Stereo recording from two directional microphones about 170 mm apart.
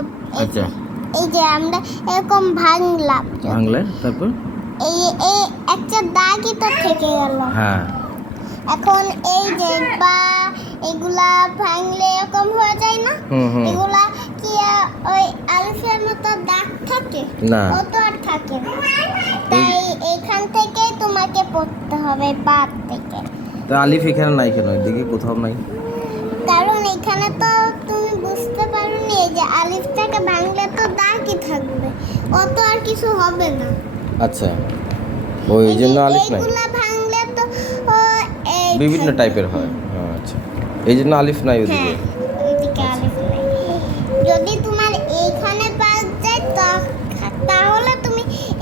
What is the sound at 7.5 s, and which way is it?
Speech, 10° left (ahead or behind).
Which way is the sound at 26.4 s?
35° right (ahead or behind).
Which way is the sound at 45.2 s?
15° right (ahead or behind).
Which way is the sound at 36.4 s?
40° right (ahead or behind).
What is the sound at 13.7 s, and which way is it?
A child's voice, 25° right (ahead or behind).